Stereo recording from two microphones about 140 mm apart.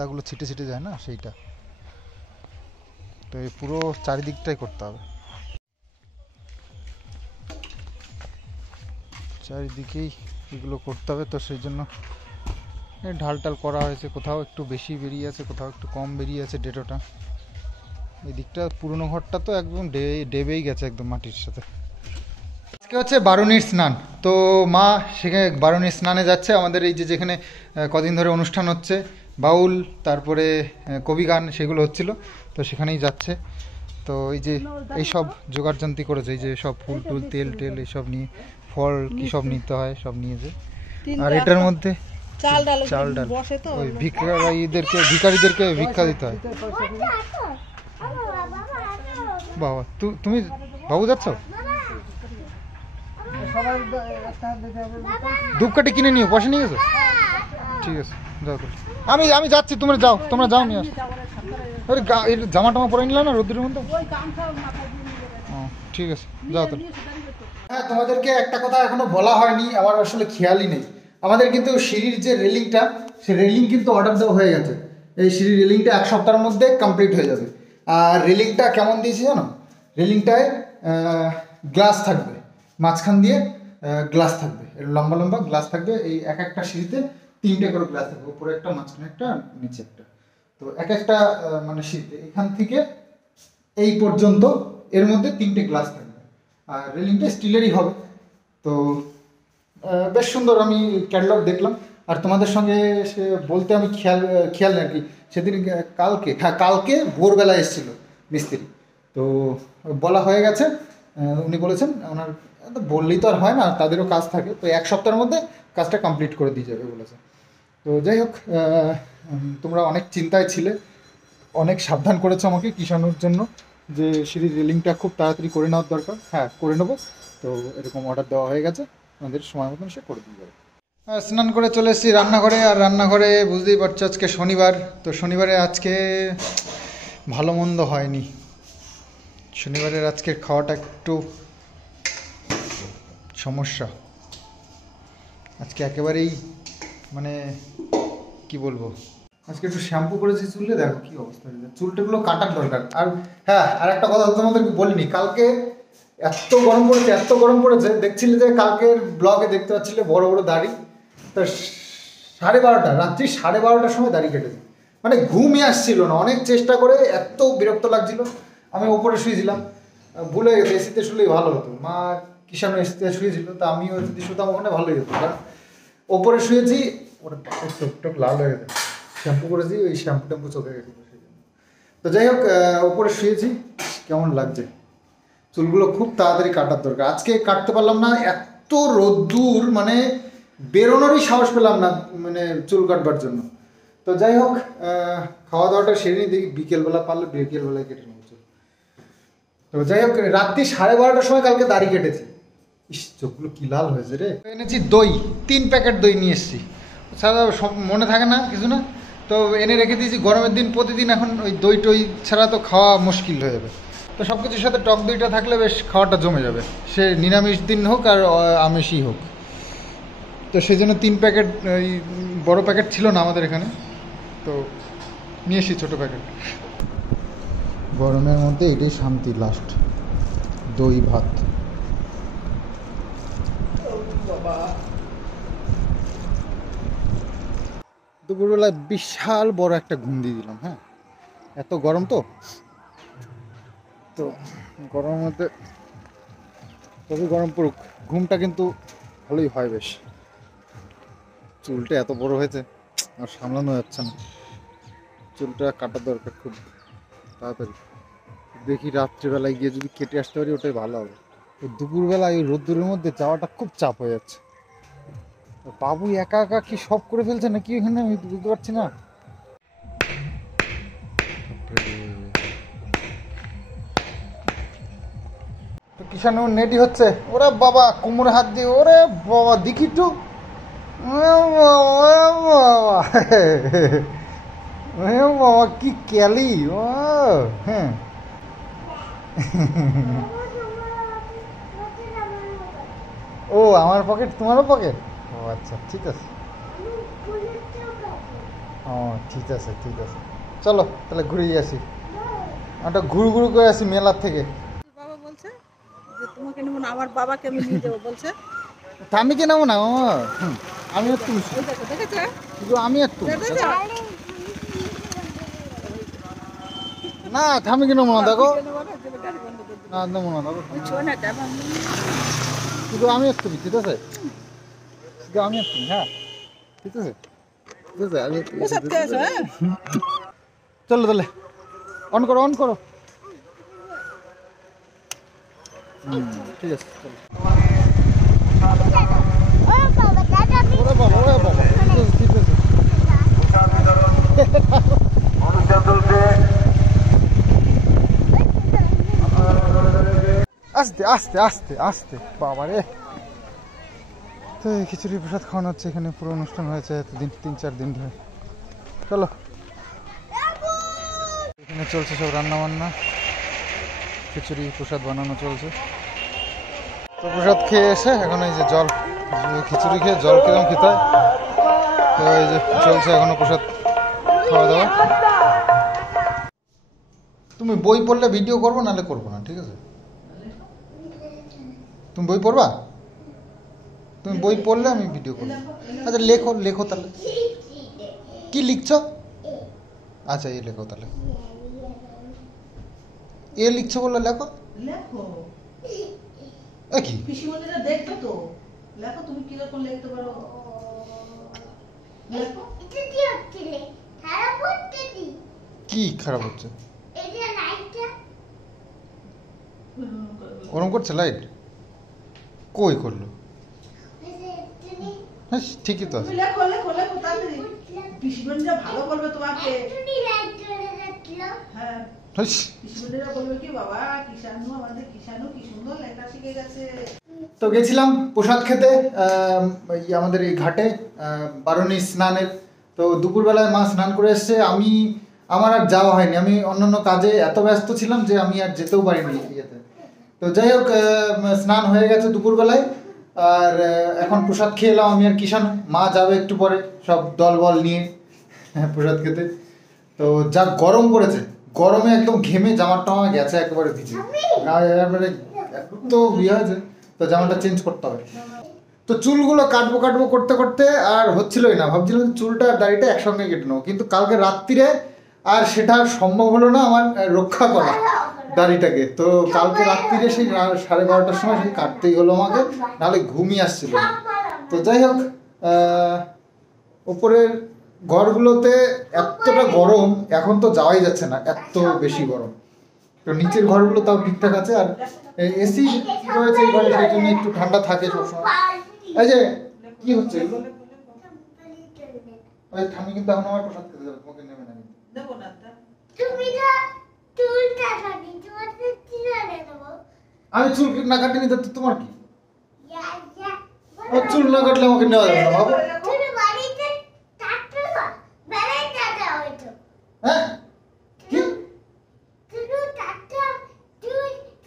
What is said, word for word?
গুলো ছিটে ছিটে যায় না সেইটা, তো এই পুরো চারিদিকটাই করতে হবে, চারিদিকেই এগুলো করতে হবে। তো সেই জন্য ঢাল টাল করা হয়েছে, কোথাও একটু বেশি বেরিয়ে আছে, কোথাও একটু কম বেরিয়ে আছে ডেটোটা। এই দিকটা পুরনো ঘরটা তো একদম ডেবেই গেছে একদম মাটির সাথে। আজকে হচ্ছে বারুণীর স্নান, তো মা সেখানে বারুণীর স্নানে যাচ্ছে। আমাদের এই যে যেখানে কদিন ধরে অনুষ্ঠান হচ্ছে বাউল তারপরে কবি গান সেগুলো হচ্ছিল, তো সেখানেই যাচ্ছে। তো এই যে এইসব জোগাড়যন্ত্রী করেছে, এই যে সব ফুল টুল তেল টেল এইসব নিয়ে, ফল কি সব নিতে হয় সব নিয়েছে। আর এটার মধ্যে চাল ডাল চাল ডাল ওই ভিখারিদেরকে ভিখারিদেরকে ভিক্ষা দিতে হয়। বাবা তুমি বাবু যাচ্ছ? ধূপকাঠি কিনে নিও, পয়সা নিয়ে গেছো? ঠিক আছে যাও, আমি আমি যাচ্ছি, তোমরা যাও, তোমরা যাও নিয়ে আসো। আরে জামা টামা পরে নিলাম না রোদ্রের মধ্যে। ও ঠিক আছে যাও তাহলে। হ্যাঁ, তোমাদেরকে একটা কথা এখনো বলা হয়নি, আমার আসলে খেয়ালই নেই। আমাদের কিন্তু সিঁড়ির যে রেলিংটা, সেই রেলিং কিন্তু অর্ডার দেওয়া হয়ে গেছে। এই সিঁড়ির রেলিংটা এক সপ্তাহের মধ্যে কমপ্লিট হয়ে যাবে। আর রেলিংটা কেমন দিয়েছি জানো? রেলিংটায় গ্লাস থাকবে, মাঝখান দিয়ে গ্লাস থাকবে, লম্বা লম্বা গ্লাস থাকবে। এই এক একটা সিঁড়িতে তিনটে করে গ্লাস থাকবে, উপরে একটা, মাঝখানে একটা, নিচে একটা। তো এক একটা মানে সিঁড়িতে এখান থেকে এই পর্যন্ত এর মধ্যে তিনটে গ্লাস থাকবে। আর রেলিংটা স্টিলেরই হবে। তো বেশ সুন্দর, আমি ক্যাটালগ দেখলাম। আর তোমাদের সঙ্গে সে বলতে আমি খেয়াল খেয়াল আর কি, সেদিন কালকে হ্যাঁ কালকে ভোরবেলা এসেছিল মিস্ত্রি, তো বলা হয়ে গেছে। উনি বলেছেন ওনার বললেই তো আর হয় না, তাদেরও কাজ থাকে, তো এক সপ্তাহের মধ্যে কাজটা কমপ্লিট করে দিয়ে যাবে বলেছে। তো যাই হোক, তোমরা অনেক চিন্তায় ছিলে, অনেক সাবধান করেছো আমাকে কিষাণুর জন্য যে সিঁড়ির রেলিংটা খুব তাড়াতাড়ি করে নেওয়ার দরকার। হ্যাঁ করে নেবো, তো এরকম অর্ডার দেওয়া হয়ে গেছে, আমাদের সময় মতন সে করে দিয়ে যাবে। স্নান করে চলে এসেছি রান্নাঘরে। আর রান্নাঘরে বুঝতেই পারছো আজকে শনিবার, তো শনিবারে আজকে ভালো মন্দ হয়নি। শনিবারের আজকের খাওয়াটা একটু সমস্যা। আজকে একেবারেই মানে কি বলবো, আজকে একটু শ্যাম্পু করেছি চুলে, দেখো কি অবস্থা, চুলটাগুলো কাটার দরকার। আর হ্যাঁ, আর একটা কথা তোমাদেরকে বলিনি, কালকে এত গরম পড়েছে, এত গরম পড়েছে, দেখছিলে যে কালকের ব্লগে দেখতে পাচ্ছিলে বড় বড় দাড়ি। তো সাড়ে বারোটা রাত্রি সাড়ে বারোটার সময় দাড়ি কেটেছে, মানে ঘুমই আসছিল না। অনেক চেষ্টা করে, এত বিরক্ত লাগছিল। আমি ওপরে শুয়েছিলাম, ভুলে গেছে এসিতে শুলেই ভালো হতো। মা কিষাণু এসিতে শুয়েছিল, তো আমিও যদি শুতাম ওখানে ভালোই হতো, কারণ ওপরে শুয়েছি। ওটা চোখ টোক লাল হয়ে গেছে, শ্যাম্পু করেছি, ওই শ্যাম্পু ট্যাম্পু চোখে গেছে। তো যাই হোক, ওপরে শুয়েছি, কেমন লাগছে। চুলগুলো খুব তাড়াতাড়ি কাটার দরকার। আজকে কাটতে পারলাম না, এত রোদ্দুর, মানে বেরোনোরই সাহস পেলাম না মানে চুল কাটবার জন্য। তো যাই হোক, খাওয়া দাওয়াটা সেরে নিই, দেখি বিকেলবেলা পারলে বিকেলবেলায় কেটে নেবো চুল। তো যাই হোক, রাত্রি সাড়ে বারোটার সময় কালকে দাড়ি কেটেছি। ইস, চোখগুলো কি লাল হয়েছে রে। এনেছি দই, তিন প্যাকেট দই নিয়ে এসেছি। সারা সব মনে থাকে না কিছু না, তো এনে রেখে দিয়েছি। গরমের দিন প্রতিদিন এখন ওই দই টই ছাড়া তো খাওয়া মুশকিল হয়ে যাবে। তো সব কিছুর সাথে টক দইটা থাকলে বেশ খাওয়াটা জমে যাবে, সে নিরামিষ দিন হোক আর আমিষই হোক। তো সেই জন্য তিন প্যাকেট, ওই বড়ো প্যাকেট ছিল না আমাদের এখানে, তো নিয়ে এসি ছোটো প্যাকেট। গরমের মধ্যে এটাই শান্তি লাস্ট, দই ভাত। দুপুরবেলায় বিশাল বড় একটা ঘুম দিয়ে দিলাম। হ্যাঁ, এত গরম তো তো গরমের মধ্যে তবে গরম পড়ুক, ঘুমটা কিন্তু ভালোই হয় বেশ। চুলটা এত বড় হয়েছে আর সামলানো যাচ্ছে না, চুলটা কাটার দরকার খুব তাড়াতাড়ি। দেখি রাত্রিবেলায় গিয়ে যদি কেটে আসতে পারি ওটাই ভালো হবে। দুপুরবেলায় ওই রোদ্দুরের মধ্যে যাওয়াটা খুব চাপ হয়ে যাচ্ছে। বাবু একা একা কি সব করে ফেলছে নাকি এখানে, আমি বুঝতে পারছি না। কিষান নেডি হচ্ছে, ওরে বাবা কোমরে হাত দিয়ে, ওরে বাবা দেখি একটু, বাবা কি ক্যালি, ও হ্যাঁ ও আমার পকেট তোমারও পকেট, ও আচ্ছা ঠিক আছে, ও ঠিক আছে ঠিক আছে, চলো তাহলে ঘুরেই আসি, একটা ঘুরু ঘুরু করে আসি মেলার থেকে। বাবা বলছে যে তোমাকে নেব না, আমার বাবাকে আমি নিয়ে যাবো বলছে, আমি কে নেবো না, আমি একটু শুধু আমি একটু না, থামি কে নেবো না, দেখো না নেবো না, দেখো শুধু আমি একটু, ঠিক আছে শুধু আমি একটু, হ্যাঁ ঠিক আছে ঠিক আছে, আমি চলো তাহলে অন করো অন করো, হুম ঠিক আছে আস্তে আস্তে আস্তে আস্তে, বাবা রে। তো এই খিচুড়ি প্রসাদ খাওয়ানো হচ্ছে এখানে, পুরো অনুষ্ঠান হয়েছে এতদিন, তিন চার দিন ধরে। চলো এখানে চলছে সব রান্না বান্না, খিচুড়ি প্রসাদ বানানো চলছে। তো প্রসাদ খেয়ে এসে এখন এই যে জল, খিচুড়ি খেয়ে জল কিরকম খেতে হয়, তো এই যে চলছে এখনো প্রসাদ খাওয়া দাওয়া। তুমি বই পড়লে ভিডিও করবো, নাহলে করবো না, ঠিক আছে? তুমি বই পড়বা, তুমি বই পড়লে আমি ভিডিও করবো। আচ্ছা লেখো লেখো তাহলে, কি লিখছো? আচ্ছা এই লেখো তাহলে, এ লিখছো বললে লেখো, লেখো কি পিসিমণিরা দেখবে তো, লেখো তুমি কি রকম লিখতে পারো, লেখো। এটা কি হচ্ছে লে খারাপ হচ্ছে, কি কি খারাপ হচ্ছে? এই যে লাইটটা গরম করছে, লাইট কই করলো? হ্যাঁ ঠিকই তো আছে, লেখো লেখো লেখো তাড়াতাড়ি, পিসিমণিরা ভালো বলবে তোমাকে। তুমি লাইট করে রাখলো, হ্যাঁ পিসিমণিরা বলবে কি বাবা কিষানু, আমাদের কিষানু কি সুন্দর লেখা শিখে গেছে। তো গেছিলাম প্রসাদ খেতে আমাদের এই ঘাটে, বারুণী স্নানের। তো দুপুরবেলায় মা স্নান করে এসছে, আমি আমার আর যাওয়া হয়নি, আমি অন্যান্য কাজে এত ব্যস্ত ছিলাম যে আমি আর যেতেও পারিনি ইয়েতে। তো যাই হোক স্নান হয়ে গেছে দুপুরবেলায়, আর এখন প্রসাদ খেয়ে এলাম আমি আর কিষানু। মা যাবে একটু পরে সব দল বল নিয়ে প্রসাদ খেতে। তো যা গরম পড়েছে, গরমে একদম ঘেমে জামার টামা গেছে একেবারে ভিজে, একেবারে এত ইয়ে হয়েছে, তো জামাটা চেঞ্জ করতে হবে। তো চুলগুলো কাটবো কাটবো করতে করতে আর হচ্ছিলই না, ভাবছিলাম চুলটা আর দাড়িটা একসঙ্গে কেটে নেবো, কিন্তু কালকে রাত্রিরে আর সেটা সম্ভব হলো না আমার রক্ষা করা দাড়িটাকে। তো কালকে রাত্রিরে সেই সাড়ে বারোটার সময় সেই কাটতেই হলো আমাকে, নাহলে ঘুমিয়ে আসছিল। তো যাই হোক ওপরের ঘরগুলোতে এতটা গরম, এখন তো যাওয়াই যাচ্ছে না, এত বেশি গরম। তো নিচের ঘরগুলো তাও ঠিকঠাক আছে, আর এসি রয়েছে এই ঘরে, সেই জন্য একটু ঠান্ডা থাকে সবসময়। এই যে কি হচ্ছে এগুলো, ওই ঠামি কিন্তু এখন আমার প্রসাদ খেতে যাবে, তোমাকে নেবে না দেবো না, তুমি যা চুলটা কাটি, তোমার কি জানে দেবো, আমি চুল না কাটিনি তো তোমার কি, চুল না কাটলে আমাকে নেওয়া যাবে না বাবু। তুমি বাড়িতে কাটতে না, বেড়াইতে যাও হয়তো, হ্যাঁ কি তুমি কাটতে, তুই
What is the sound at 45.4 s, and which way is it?
A man's voice, 5° left (ahead or behind).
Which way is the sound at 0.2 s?
Centre (ahead or behind).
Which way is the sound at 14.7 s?
10° left (ahead or behind).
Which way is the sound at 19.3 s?
Centre (ahead or behind).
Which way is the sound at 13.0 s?
10° left (ahead or behind).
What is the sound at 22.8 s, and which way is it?
Speech, 5° left (ahead or behind).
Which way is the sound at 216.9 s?
25° left (ahead or behind).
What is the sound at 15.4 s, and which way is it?
Speech, 10° right (ahead or behind).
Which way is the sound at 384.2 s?
5° left (ahead or behind).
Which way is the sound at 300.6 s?
35° left (ahead or behind).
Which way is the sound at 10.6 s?
5° left (ahead or behind).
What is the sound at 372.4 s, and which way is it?
A man's voice, 5° left (ahead or behind).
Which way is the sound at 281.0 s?
20° left (ahead or behind).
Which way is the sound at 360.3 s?
20° right (ahead or behind).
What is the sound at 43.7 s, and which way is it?
A man's voice, 10° left (ahead or behind).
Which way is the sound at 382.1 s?
Centre (ahead or behind).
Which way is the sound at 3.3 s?
Centre (ahead or behind).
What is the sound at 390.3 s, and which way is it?
A man's voice, centre (ahead or behind).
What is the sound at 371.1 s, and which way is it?
Music, 50° left (ahead or behind).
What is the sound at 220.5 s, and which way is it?
A woman's voice, 90° left.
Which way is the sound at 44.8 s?
10° right (ahead or behind).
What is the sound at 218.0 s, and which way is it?
Speech, 45° left (ahead or behind).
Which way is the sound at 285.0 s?
15° left (ahead or behind).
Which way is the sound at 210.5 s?
15° left (ahead or behind).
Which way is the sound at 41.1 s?
15° left (ahead or behind).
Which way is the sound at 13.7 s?
10° right (ahead or behind).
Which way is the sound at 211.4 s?
30° left (ahead or behind).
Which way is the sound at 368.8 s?
50° left (ahead or behind).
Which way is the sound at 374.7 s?
45° left (ahead or behind).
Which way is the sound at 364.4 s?
Centre (ahead or behind).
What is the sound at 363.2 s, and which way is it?
Vehicle, 90° left.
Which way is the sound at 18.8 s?
15° right (ahead or behind).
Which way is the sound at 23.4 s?
5° left (ahead or behind).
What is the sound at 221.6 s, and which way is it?
A man's voice, 15° left (ahead or behind).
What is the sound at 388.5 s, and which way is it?
A man's voice, centre (ahead or behind).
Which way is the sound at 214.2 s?
10° left (ahead or behind).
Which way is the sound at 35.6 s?
5° right (ahead or behind).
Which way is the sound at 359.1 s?
10° right (ahead or behind).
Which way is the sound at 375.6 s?
30° left (ahead or behind).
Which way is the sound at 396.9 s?
5° left (ahead or behind).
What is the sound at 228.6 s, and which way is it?
Speech, 30° right (ahead or behind).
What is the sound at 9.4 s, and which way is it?
Speech, 15° left (ahead or behind).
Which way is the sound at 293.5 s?
25° left (ahead or behind).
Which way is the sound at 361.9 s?
Centre (ahead or behind).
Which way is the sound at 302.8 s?
25° left (ahead or behind).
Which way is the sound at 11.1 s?
15° left (ahead or behind).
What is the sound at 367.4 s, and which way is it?
A man's voice, 5° left (ahead or behind).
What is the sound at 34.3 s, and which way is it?
A man's voice, 10° left (ahead or behind).